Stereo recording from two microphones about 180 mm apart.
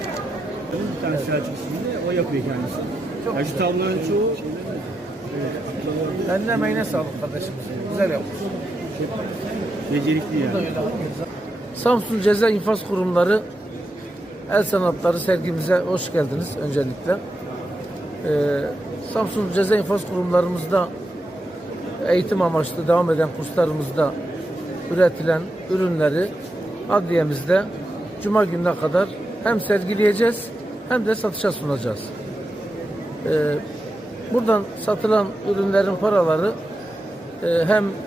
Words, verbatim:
Bir tane Selçuk isminde o yapıyor kendisi. Yani şu tabloların çoğu evet. Eline emeğine sağlık kardeşim. Güzel yapmış. Becerikli yani. Samsun Ceza İnfaz Kurumları El Sanatları sergimize hoş geldiniz öncelikle. Ee, Samsun Ceza İnfaz Kurumlarımızda eğitim amaçlı devam eden kurslarımızda üretilen ürünleri adliyemizde Cuma gününe kadar hem sergileyeceğiz hem de satışa sunacağız. Ee, buradan satılan ürünlerin paraları e, hem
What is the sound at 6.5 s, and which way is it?
Speech, 10° right (ahead or behind).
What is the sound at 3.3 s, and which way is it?
Speech, 65° right (ahead or behind).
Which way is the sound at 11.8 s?
10° left (ahead or behind).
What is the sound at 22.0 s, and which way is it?
A man's voice, 5° left (ahead or behind).